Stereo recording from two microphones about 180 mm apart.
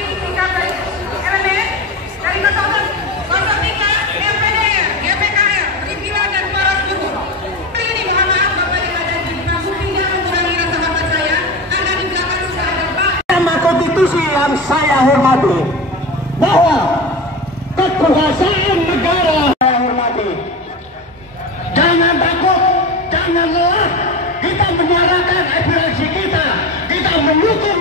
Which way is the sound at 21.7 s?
35° left (ahead or behind).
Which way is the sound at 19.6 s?
35° left (ahead or behind).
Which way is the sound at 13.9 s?
10° right (ahead or behind).